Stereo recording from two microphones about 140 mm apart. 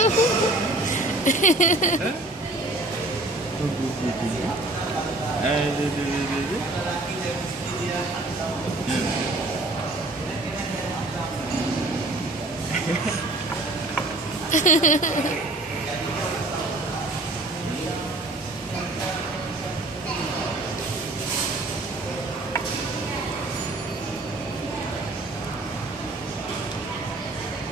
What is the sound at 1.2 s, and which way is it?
Speech, 65° left (ahead or behind).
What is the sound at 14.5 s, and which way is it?
Speech, 65° left (ahead or behind).